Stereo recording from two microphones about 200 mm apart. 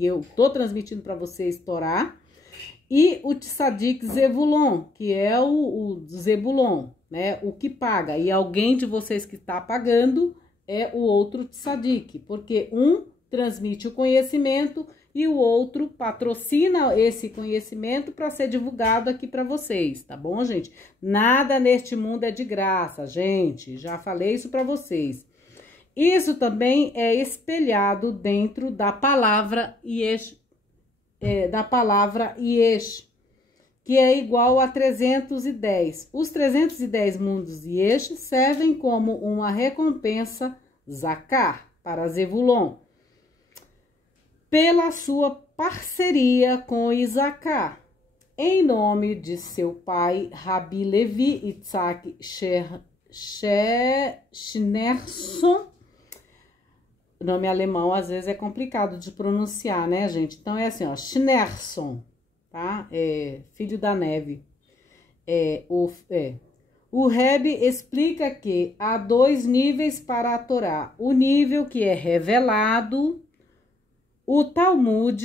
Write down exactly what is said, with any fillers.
eu tô transmitindo para você estourar. E o Tzadik Zevulon, que é o, o Zebulon, né? O que paga. E alguém de vocês que está pagando é o outro Tzadik, porque um transmite o conhecimento e o outro patrocina esse conhecimento para ser divulgado aqui para vocês, tá bom, gente? Nada neste mundo é de graça, gente. Já falei isso para vocês. Isso também é espelhado dentro da palavra Yesh, é, da palavra Yesh, que é igual a trezentos e dez. Os trezentos e dez mundos Yesh servem como uma recompensa Zakar para Zevulon, pela sua parceria com Isacar, em nome de seu pai Rabi Levi Itzhak Schneerson. O nome alemão às vezes é complicado de pronunciar, né, gente? Então é assim, ó, Schneerson, tá? É, filho da neve. É, o, é. o Rebbe explica que há dois níveis para a Torá. O nível que é revelado, o Talmud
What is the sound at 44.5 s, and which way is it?
Speech, 15° left (ahead or behind).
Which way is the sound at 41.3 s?
15° left (ahead or behind).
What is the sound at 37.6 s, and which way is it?
A woman's voice, 15° left (ahead or behind).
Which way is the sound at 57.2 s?
15° left (ahead or behind).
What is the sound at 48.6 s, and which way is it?
A woman's voice, 20° left (ahead or behind).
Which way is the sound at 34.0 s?
15° left (ahead or behind).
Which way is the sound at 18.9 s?
15° left (ahead or behind).